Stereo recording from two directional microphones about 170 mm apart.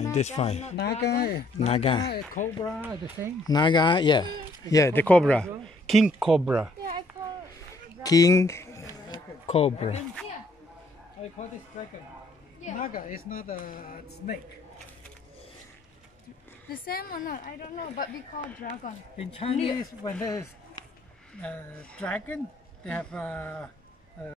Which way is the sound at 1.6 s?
40° left (ahead or behind).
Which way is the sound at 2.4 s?
50° left (ahead or behind).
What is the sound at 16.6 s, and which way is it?
A woman's voice, 60° left (ahead or behind).